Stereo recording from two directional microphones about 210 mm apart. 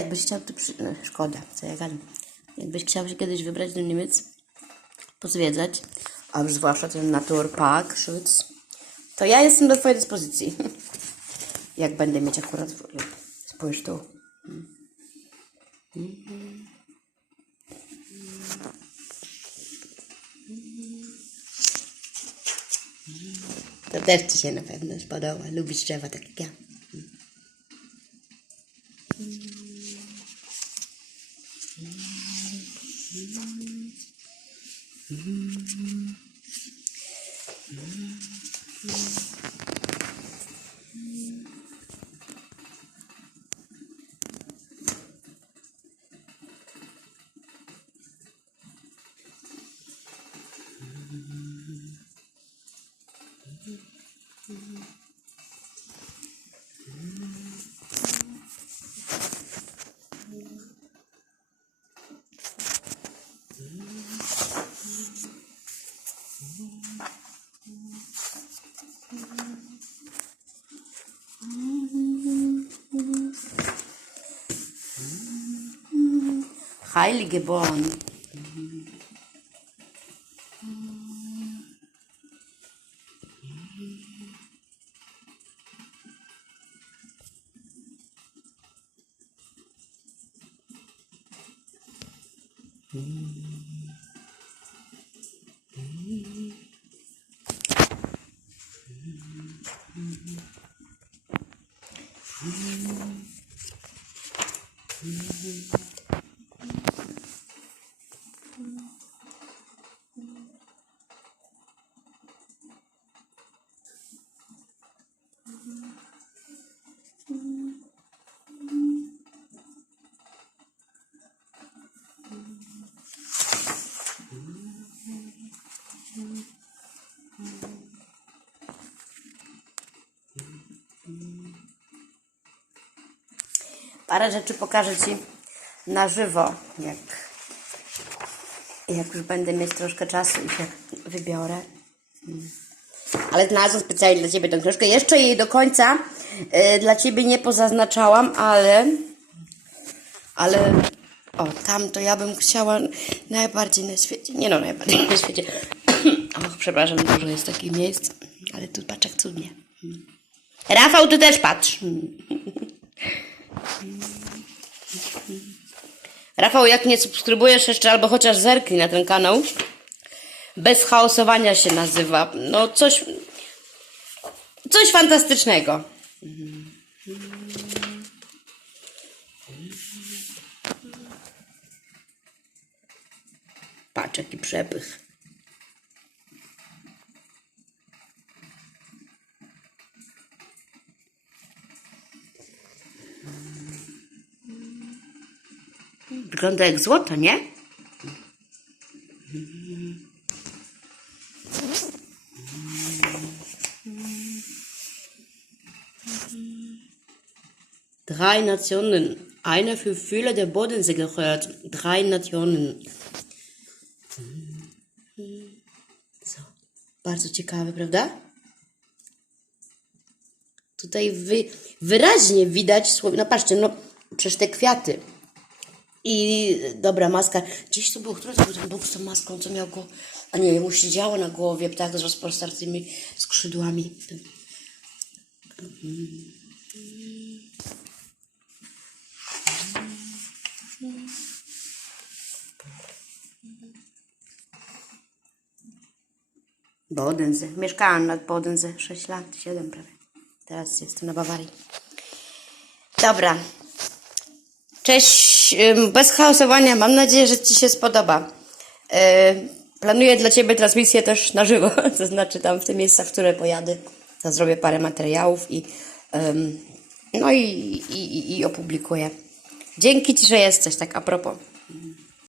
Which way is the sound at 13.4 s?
5° right (ahead or behind).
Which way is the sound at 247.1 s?
10° right (ahead or behind).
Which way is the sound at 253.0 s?
Centre (ahead or behind).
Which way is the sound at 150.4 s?
5° right (ahead or behind).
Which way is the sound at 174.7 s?
15° left (ahead or behind).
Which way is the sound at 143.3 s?
20° right (ahead or behind).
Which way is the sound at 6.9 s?
5° right (ahead or behind).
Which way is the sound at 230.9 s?
10° left (ahead or behind).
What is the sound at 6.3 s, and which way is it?
Speech, 20° right (ahead or behind).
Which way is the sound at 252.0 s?
Centre (ahead or behind).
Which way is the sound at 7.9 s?
15° right (ahead or behind).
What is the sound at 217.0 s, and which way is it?
Speech, 5° left (ahead or behind).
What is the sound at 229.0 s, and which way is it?
Speech, 20° left (ahead or behind).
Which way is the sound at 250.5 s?
10° right (ahead or behind).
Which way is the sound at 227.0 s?
Centre (ahead or behind).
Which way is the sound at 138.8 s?
15° right (ahead or behind).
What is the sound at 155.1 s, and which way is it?
Speech, 20° left (ahead or behind).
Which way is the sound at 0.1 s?
15° right (ahead or behind).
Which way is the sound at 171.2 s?
5° left (ahead or behind).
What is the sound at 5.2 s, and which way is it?
Speech, centre (ahead or behind).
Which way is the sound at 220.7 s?
5° left (ahead or behind).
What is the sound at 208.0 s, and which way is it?
Speech, 5° left (ahead or behind).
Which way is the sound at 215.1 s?
5° left (ahead or behind).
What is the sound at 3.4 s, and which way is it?
Speech, 5° right (ahead or behind).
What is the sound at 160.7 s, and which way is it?
Speech, centre (ahead or behind).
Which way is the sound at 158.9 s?
Centre (ahead or behind).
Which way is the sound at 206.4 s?
Centre (ahead or behind).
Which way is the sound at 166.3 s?
10° left (ahead or behind).